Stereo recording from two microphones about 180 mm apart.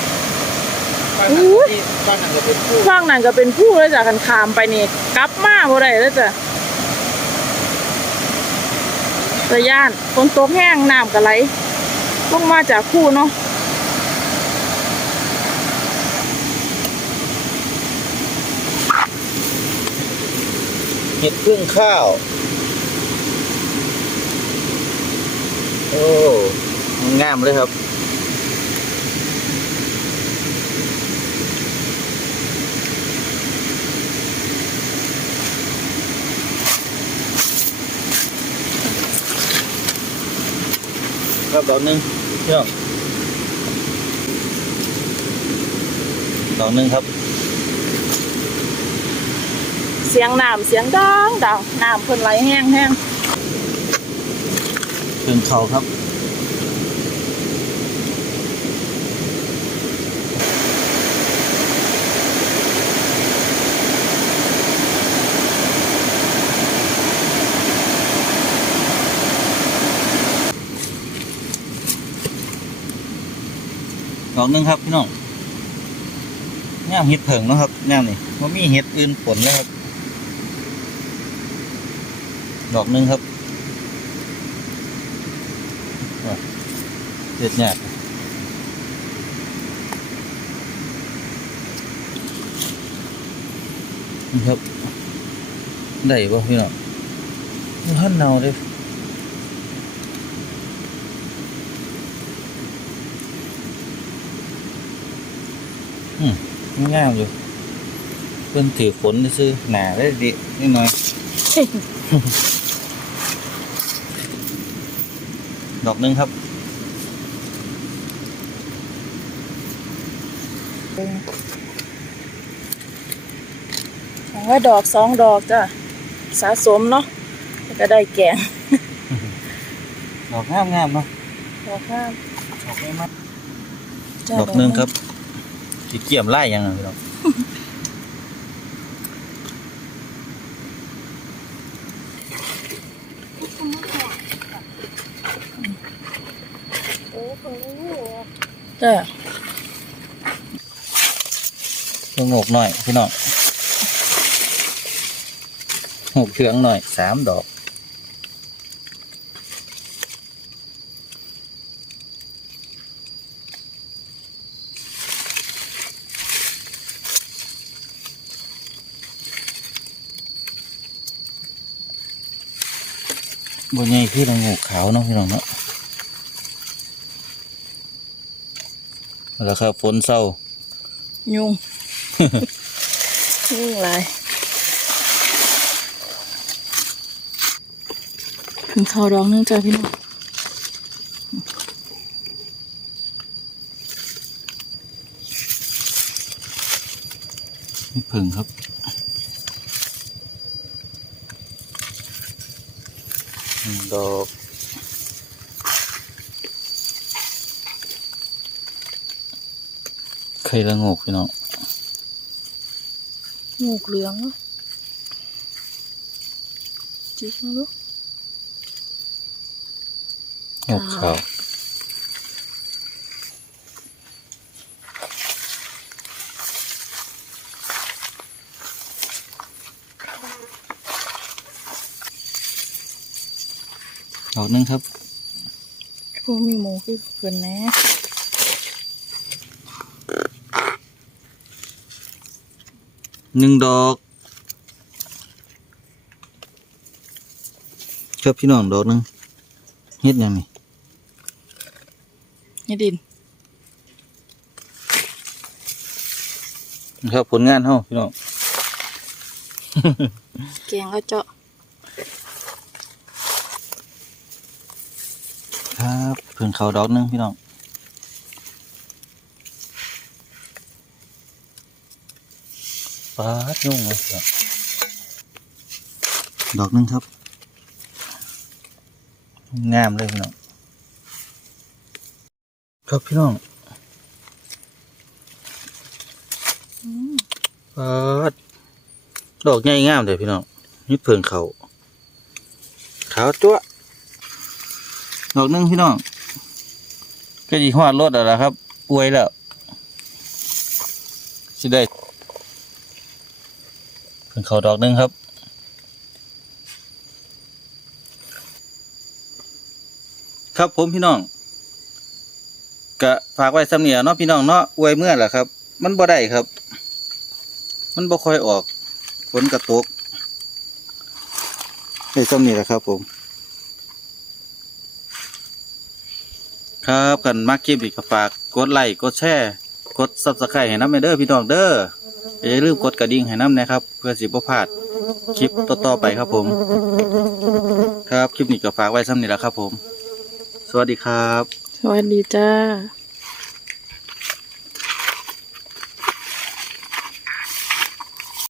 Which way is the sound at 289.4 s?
5° left (ahead or behind).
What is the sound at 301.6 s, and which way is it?
Speech, 5° right (ahead or behind).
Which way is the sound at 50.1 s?
5° right (ahead or behind).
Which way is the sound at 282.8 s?
10° right (ahead or behind).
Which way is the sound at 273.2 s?
5° right (ahead or behind).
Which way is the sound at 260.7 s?
Centre (ahead or behind).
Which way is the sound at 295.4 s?
15° right (ahead or behind).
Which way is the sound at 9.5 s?
5° right (ahead or behind).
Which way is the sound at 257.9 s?
35° left (ahead or behind).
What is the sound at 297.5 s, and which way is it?
Speech, 10° right (ahead or behind).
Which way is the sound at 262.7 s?
30° left (ahead or behind).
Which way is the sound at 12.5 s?
5° left (ahead or behind).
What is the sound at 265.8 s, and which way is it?
Speech, 10° right (ahead or behind).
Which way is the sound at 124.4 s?
10° left (ahead or behind).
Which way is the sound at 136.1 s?
30° left (ahead or behind).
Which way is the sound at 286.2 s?
15° left (ahead or behind).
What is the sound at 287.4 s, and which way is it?
Speech, 5° left (ahead or behind).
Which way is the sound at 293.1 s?
5° right (ahead or behind).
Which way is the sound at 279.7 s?
15° right (ahead or behind).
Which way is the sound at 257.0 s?
5° left (ahead or behind).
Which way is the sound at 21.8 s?
40° left (ahead or behind).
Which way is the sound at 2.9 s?
5° right (ahead or behind).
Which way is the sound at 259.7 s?
20° left (ahead or behind).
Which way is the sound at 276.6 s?
15° right (ahead or behind).